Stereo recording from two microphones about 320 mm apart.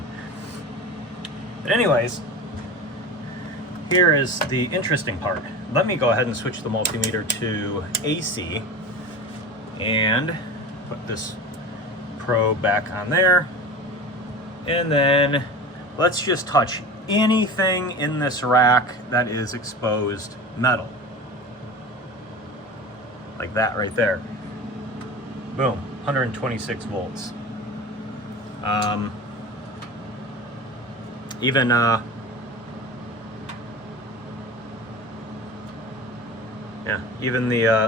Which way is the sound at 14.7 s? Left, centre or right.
Centre.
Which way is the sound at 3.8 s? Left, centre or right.
Centre.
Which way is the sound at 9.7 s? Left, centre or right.
Centre.